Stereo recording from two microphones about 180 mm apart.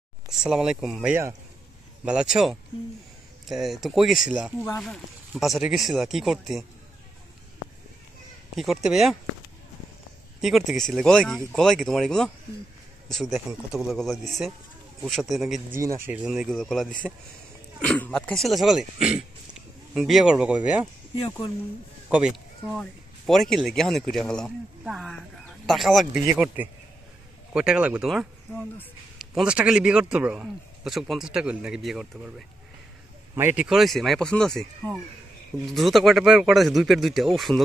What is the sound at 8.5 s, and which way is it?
Speech, centre (ahead or behind).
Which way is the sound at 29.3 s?
5° right (ahead or behind).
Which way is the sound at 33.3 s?
10° right (ahead or behind).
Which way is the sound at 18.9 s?
5° right (ahead or behind).